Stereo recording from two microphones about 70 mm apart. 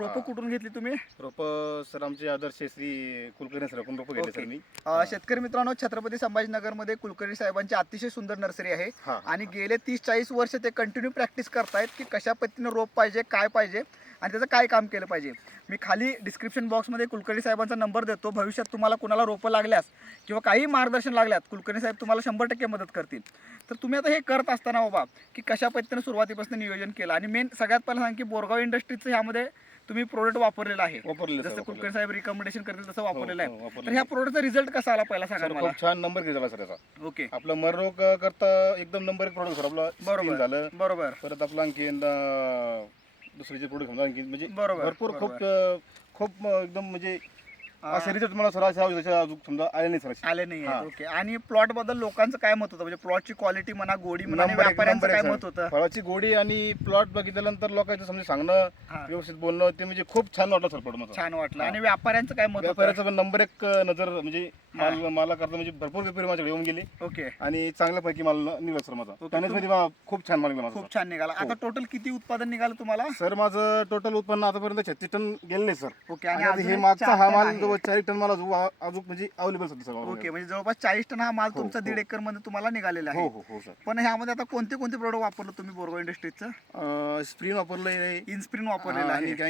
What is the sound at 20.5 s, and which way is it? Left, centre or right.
Speech, centre.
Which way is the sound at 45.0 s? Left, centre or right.
Left.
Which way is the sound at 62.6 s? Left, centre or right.
Left.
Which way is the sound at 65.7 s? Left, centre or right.
Left.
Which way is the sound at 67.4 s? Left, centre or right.
Left.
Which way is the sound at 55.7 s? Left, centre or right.
Left.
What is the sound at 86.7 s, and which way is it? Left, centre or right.
Speech, left.